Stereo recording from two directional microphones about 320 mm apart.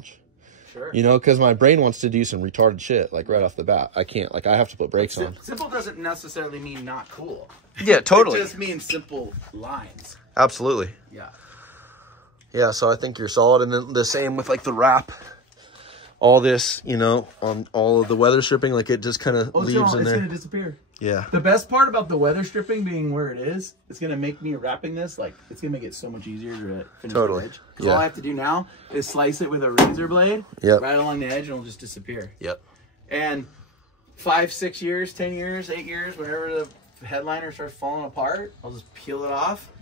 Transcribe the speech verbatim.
Sure. You know, because my brain wants to do some retarded shit, like, right off the bat. I can't. Like, I have to put brakes Sim on. Simple doesn't necessarily mean not cool. Yeah, totally. It just means simple lines. Absolutely. Yeah. Yeah, so I think you're solid. And then the same with, like, the wrap. All this, you know, on all of the weather stripping, like, it just kind of oh, leaves John, in it's there. It's going to disappear. Yeah. The best part about the weather stripping being where it is, it's going to make me wrapping this, like, it's going to make it so much easier to finish totally. the edge. Because yeah. all I have to do now is slice it with a razor blade yep. right along the edge, and it'll just disappear. Yep. And five, six years, ten years, eight years, whenever the headliner starts falling apart, I'll just peel it off.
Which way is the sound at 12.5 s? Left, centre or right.
Centre.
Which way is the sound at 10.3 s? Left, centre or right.
Centre.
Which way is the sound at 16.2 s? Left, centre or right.
Centre.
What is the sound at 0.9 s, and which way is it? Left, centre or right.
Speech, right.